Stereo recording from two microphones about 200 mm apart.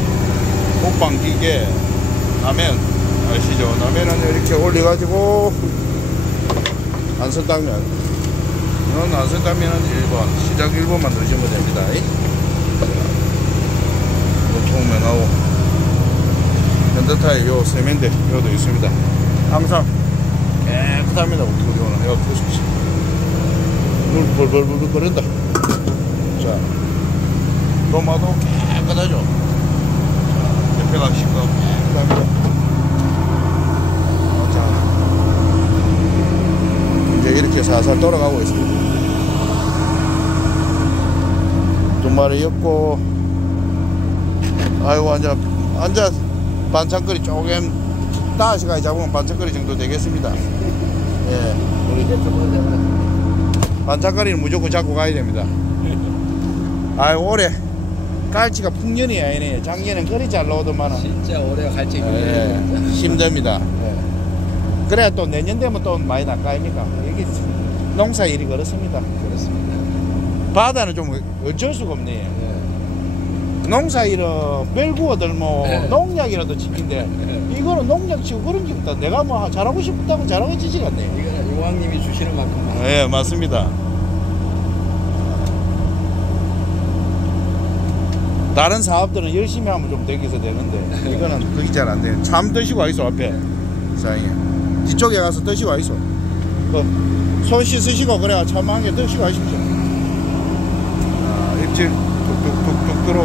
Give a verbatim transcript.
국방기계 라면 아시죠? 라면은 이렇게 올려가지고 안성탕면, 이건 안성탕면은 일 번, 시작 일 번만 넣으시면 됩니다. 통면하고 현대타일 요 세면대 요도 있습니다. 항상 깨끗합니다. 우리 오늘 요 보십시오. 물 벌벌벌 끓는다. 자, 도마도 깨끗하죠. 자, 옆에가 씻고 깨끗합니다. 자, 이제 이렇게 살살 돌아가고 있습니다. 두 마리 엮고, 아이고, 앉아, 앉아, 반찬거리 조금, 다섯 시까지 잡으면 반찬거리 정도 되겠습니다. 예. 우리 반찬거리는 무조건 잡고 가야 됩니다. 아이고, 올해 갈치가 풍년이 아니네. 작년엔 그리 잘 나오더만은. 진짜 올해 갈치 예, 힘듭니다. 예. 그래야 또 내년 되면 또 많이 낚아입니까? 이게 농사 일이 그렇습니다. 그렇습니다. 바다는 좀 어쩔 수가 없네. 예. 농사일은 벨구어 들뭐 네. 농약이라도 지킨데 네. 이거는 농약 치고 그런 게 없다. 내가 뭐 잘하고 싶다고 잘하고 지지가 않네. 이거는 용왕님이 주시는 만큼. 예, 네, 맞습니다. 다른 사업들은 열심히 하면 좀 되기서 되는데 이거는 그게 잘 안 돼. 참 드시고 와있어 앞에. 사장님 뒤쪽에 가서 드시고 와있어. 그, 손 씻으시고 그래야 참 한 개 드시고 와십시오. 아, 입질 툭툭툭툭 들어.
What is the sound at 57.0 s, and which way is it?
Speech, 10° left (ahead or behind).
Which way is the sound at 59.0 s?
30° left (ahead or behind).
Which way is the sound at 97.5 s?
35° left (ahead or behind).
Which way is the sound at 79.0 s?
25° left (ahead or behind).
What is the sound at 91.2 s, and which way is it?
Speech, 15° left (ahead or behind).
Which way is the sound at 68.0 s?
25° left (ahead or behind).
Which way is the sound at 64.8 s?
25° left (ahead or behind).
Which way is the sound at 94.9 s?
25° left (ahead or behind).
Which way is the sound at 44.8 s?
5° right (ahead or behind).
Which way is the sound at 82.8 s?
5° left (ahead or behind).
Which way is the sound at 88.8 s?
25° left (ahead or behind).